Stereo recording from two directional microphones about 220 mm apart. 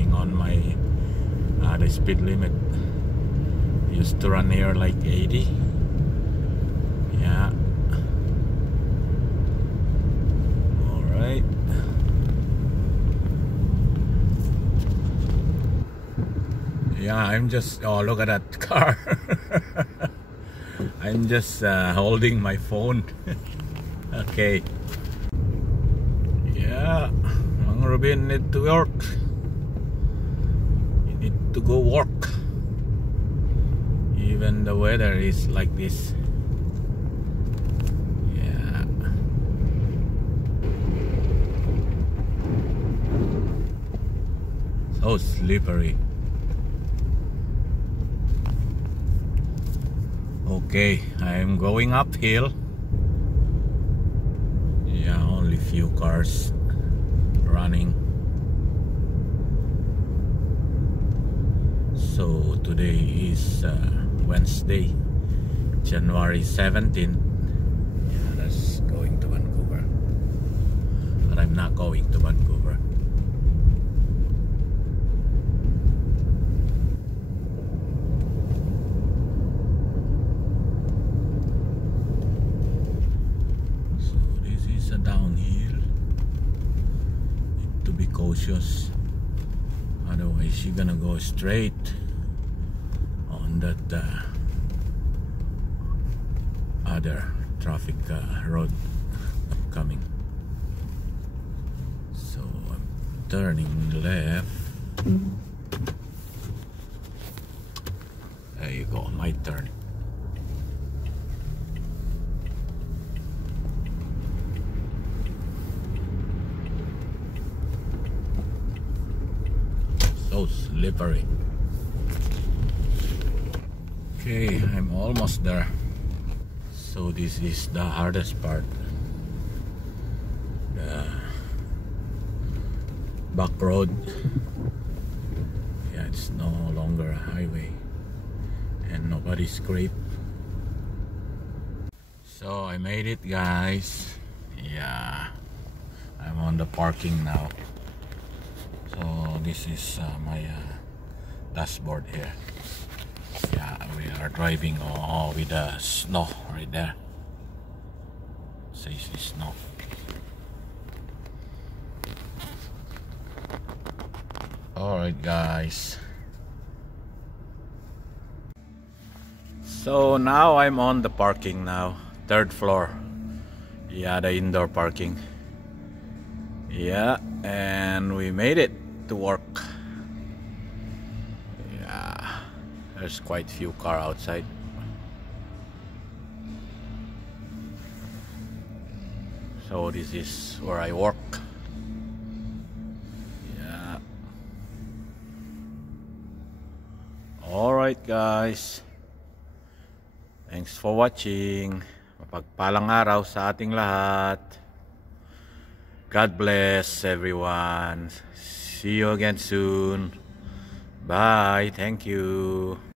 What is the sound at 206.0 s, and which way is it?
Speech, 5° right (ahead or behind).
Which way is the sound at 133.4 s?
5° left (ahead or behind).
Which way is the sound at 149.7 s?
Centre (ahead or behind).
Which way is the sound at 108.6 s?
Centre (ahead or behind).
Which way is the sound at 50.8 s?
Centre (ahead or behind).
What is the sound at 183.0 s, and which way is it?
Speech, centre (ahead or behind).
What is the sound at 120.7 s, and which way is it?
Speech, 90° left.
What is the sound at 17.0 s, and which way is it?
Speech, centre (ahead or behind).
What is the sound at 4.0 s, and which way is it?
Speech, centre (ahead or behind).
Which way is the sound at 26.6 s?
Centre (ahead or behind).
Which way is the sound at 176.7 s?
Centre (ahead or behind).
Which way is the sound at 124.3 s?
Centre (ahead or behind).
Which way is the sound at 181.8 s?
Centre (ahead or behind).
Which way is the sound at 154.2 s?
Centre (ahead or behind).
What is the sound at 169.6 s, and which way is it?
Speech, 5° right (ahead or behind).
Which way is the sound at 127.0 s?
5° right (ahead or behind).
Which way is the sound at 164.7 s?
5° right (ahead or behind).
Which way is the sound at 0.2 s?
Centre (ahead or behind).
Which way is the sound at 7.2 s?
5° right (ahead or behind).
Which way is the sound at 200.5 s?
Centre (ahead or behind).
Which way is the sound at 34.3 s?
Centre (ahead or behind).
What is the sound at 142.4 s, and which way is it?
Speech, centre (ahead or behind).